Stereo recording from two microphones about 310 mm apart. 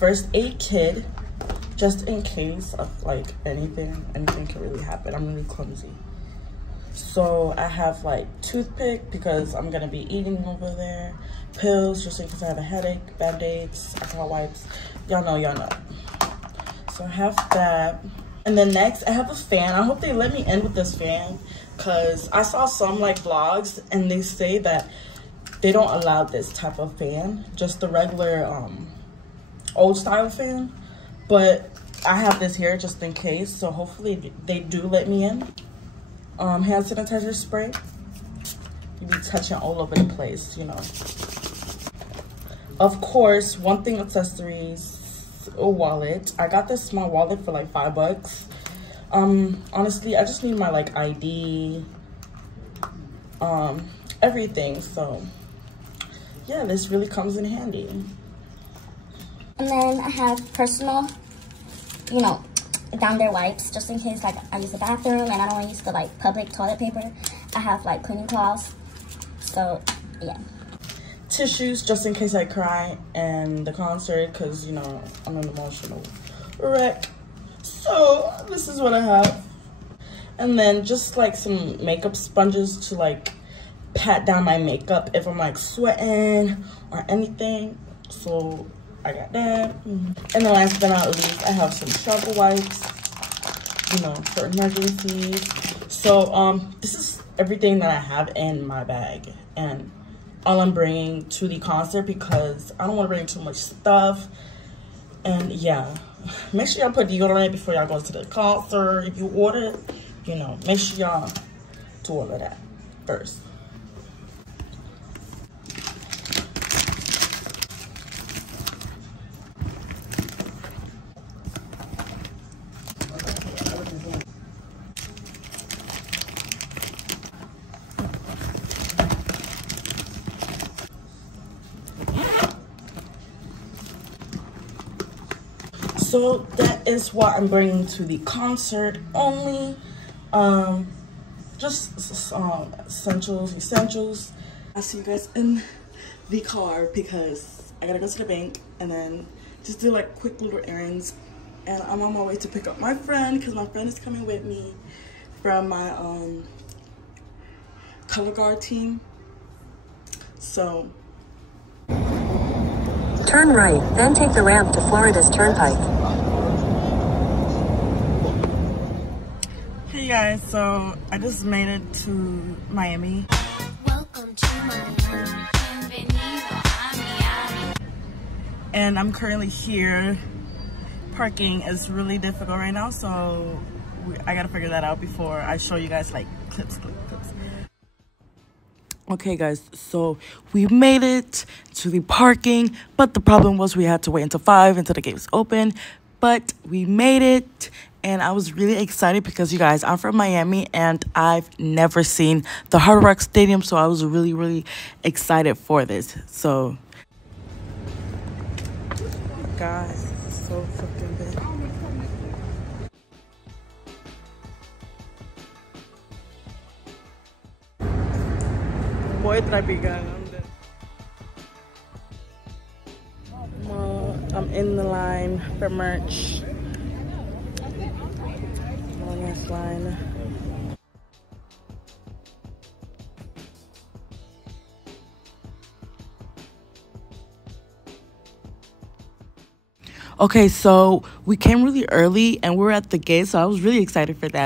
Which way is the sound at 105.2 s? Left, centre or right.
Centre.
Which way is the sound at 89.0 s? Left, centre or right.
Centre.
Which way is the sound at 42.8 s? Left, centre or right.
Centre.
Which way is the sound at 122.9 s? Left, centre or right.
Right.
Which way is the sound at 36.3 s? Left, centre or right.
Centre.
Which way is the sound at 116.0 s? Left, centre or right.
Right.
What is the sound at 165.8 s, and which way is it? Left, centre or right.
Vehicle, centre.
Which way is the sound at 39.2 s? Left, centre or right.
Centre.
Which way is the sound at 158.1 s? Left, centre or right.
Left.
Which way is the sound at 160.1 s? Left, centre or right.
Left.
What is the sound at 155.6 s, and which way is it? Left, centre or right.
A woman's voice, left.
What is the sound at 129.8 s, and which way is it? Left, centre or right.
Typing, right.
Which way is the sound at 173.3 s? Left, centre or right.
Centre.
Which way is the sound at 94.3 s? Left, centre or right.
Centre.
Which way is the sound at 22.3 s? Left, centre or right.
Centre.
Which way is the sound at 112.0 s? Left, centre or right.
Centre.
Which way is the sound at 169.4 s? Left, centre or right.
Centre.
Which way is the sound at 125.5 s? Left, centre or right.
Right.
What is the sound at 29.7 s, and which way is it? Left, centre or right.
Speech, centre.